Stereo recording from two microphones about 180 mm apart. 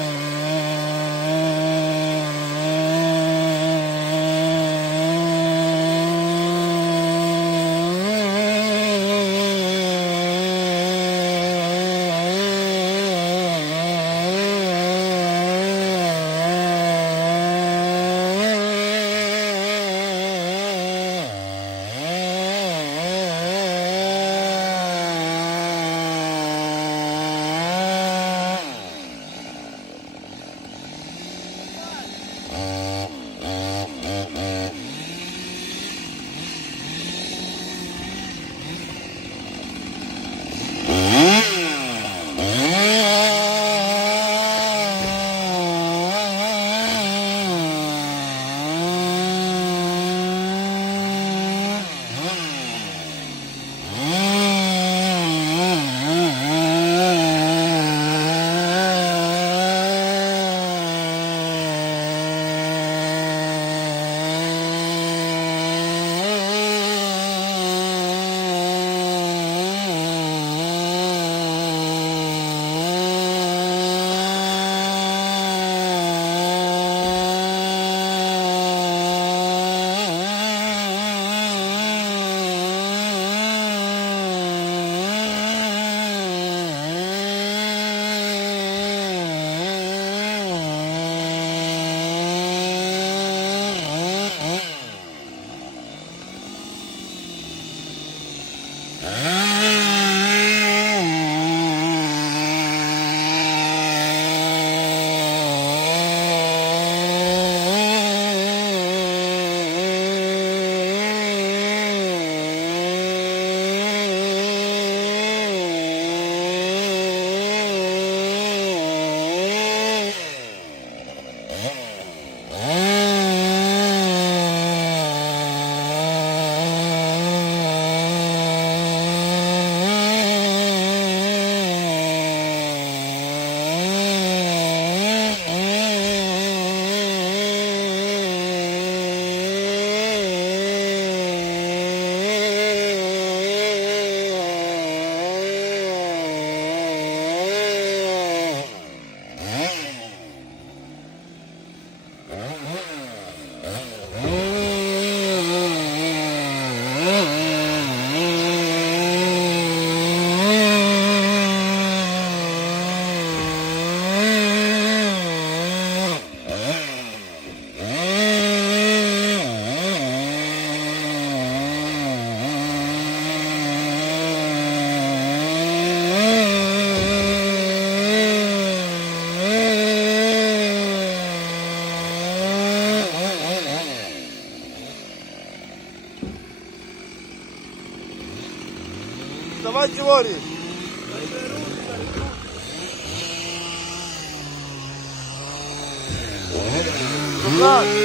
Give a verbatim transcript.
Давай, Георгий. Рука.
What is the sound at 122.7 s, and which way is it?
Wood, 35° left (ahead or behind).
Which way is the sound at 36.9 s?
65° left (ahead or behind).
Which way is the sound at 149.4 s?
50° left (ahead or behind).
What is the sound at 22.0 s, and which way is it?
Chainsaw, 35° left (ahead or behind).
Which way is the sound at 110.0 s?
35° left (ahead or behind).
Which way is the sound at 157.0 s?
30° left (ahead or behind).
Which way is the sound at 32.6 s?
30° left (ahead or behind).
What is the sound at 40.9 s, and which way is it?
Chainsaw, 45° left (ahead or behind).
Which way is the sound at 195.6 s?
60° left (ahead or behind).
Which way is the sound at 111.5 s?
40° left (ahead or behind).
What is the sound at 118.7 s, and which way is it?
Chainsaw, 40° left (ahead or behind).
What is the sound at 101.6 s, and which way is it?
Chainsaw, 45° left (ahead or behind).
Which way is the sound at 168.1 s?
35° left (ahead or behind).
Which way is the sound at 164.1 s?
30° left (ahead or behind).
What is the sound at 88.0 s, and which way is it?
Chainsaw, 30° left (ahead or behind).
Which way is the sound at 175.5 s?
35° left (ahead or behind).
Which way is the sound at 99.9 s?
35° left (ahead or behind).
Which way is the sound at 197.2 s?
20° left (ahead or behind).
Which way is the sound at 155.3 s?
30° left (ahead or behind).